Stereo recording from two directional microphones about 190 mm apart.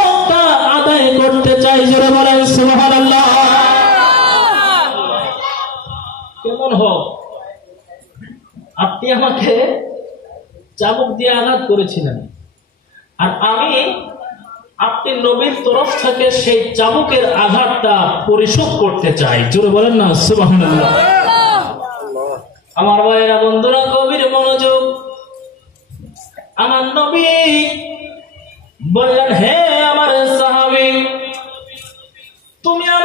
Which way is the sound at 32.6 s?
45° left (ahead or behind).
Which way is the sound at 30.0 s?
45° left (ahead or behind).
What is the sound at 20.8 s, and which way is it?
Speech, 30° right (ahead or behind).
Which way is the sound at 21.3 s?
30° right (ahead or behind).